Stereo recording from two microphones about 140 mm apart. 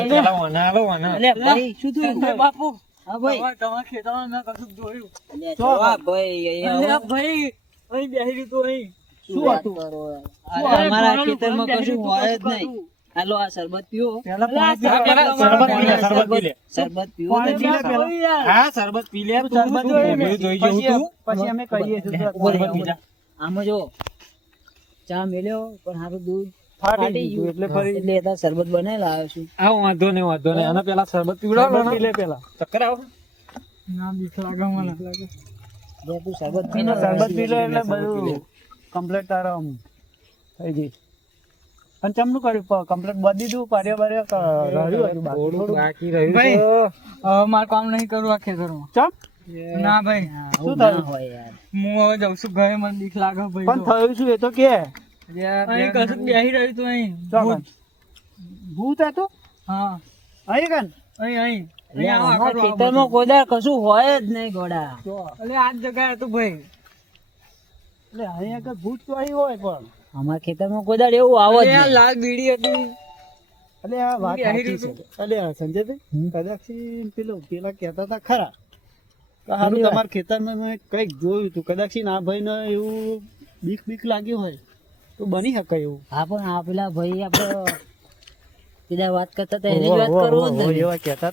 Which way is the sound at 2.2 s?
35° right (ahead or behind).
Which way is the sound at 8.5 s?
45° right (ahead or behind).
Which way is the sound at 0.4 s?
85° right.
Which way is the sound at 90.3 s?
45° right (ahead or behind).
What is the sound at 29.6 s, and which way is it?
Speech, 90° right.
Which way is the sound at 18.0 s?
45° right (ahead or behind).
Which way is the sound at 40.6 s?
90° left.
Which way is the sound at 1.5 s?
55° right (ahead or behind).